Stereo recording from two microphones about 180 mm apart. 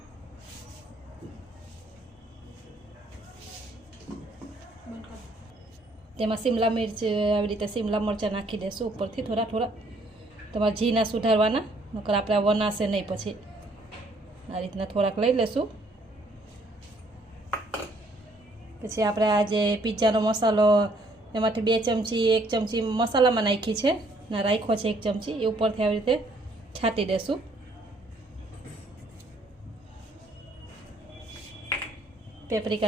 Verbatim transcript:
તેમાં શિમલા મિર્ચ આવી રીતે શિમલા મરચાં નાખી દેશું ઉપરથી થોડા થોડા. તમારે ઘીના સુધારવાના, નકર આપણે વનાશે નહીં પછી. આ રીતના થોડાક લઈ લેશું. પછી આપણે આ જે પિઝાનો મસાલો એમાંથી બે ચમચી એક ચમચી મસાલામાં નાખી છે ના રાખ્યો છે એક ચમચી, એ ઉપરથી આવી રીતે છાંટી દેશું. પેપ્રિકા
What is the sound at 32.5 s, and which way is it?
A woman's voice, 25° right (ahead or behind).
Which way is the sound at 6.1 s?
30° right (ahead or behind).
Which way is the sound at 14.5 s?
30° right (ahead or behind).